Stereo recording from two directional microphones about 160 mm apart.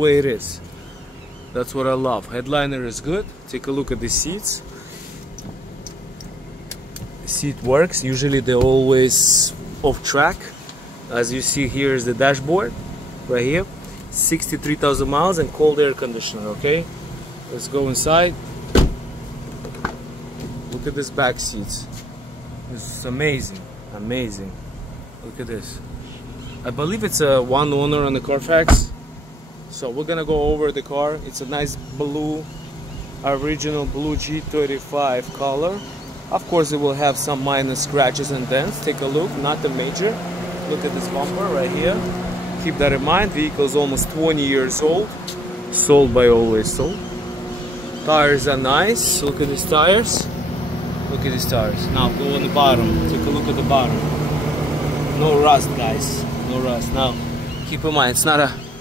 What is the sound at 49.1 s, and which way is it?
Speech, 30° right (ahead or behind).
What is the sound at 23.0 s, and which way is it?
Speech, 15° right (ahead or behind).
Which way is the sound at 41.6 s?
20° right (ahead or behind).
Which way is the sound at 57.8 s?
25° right (ahead or behind).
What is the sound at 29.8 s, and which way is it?
Speech, 25° right (ahead or behind).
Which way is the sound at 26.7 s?
15° right (ahead or behind).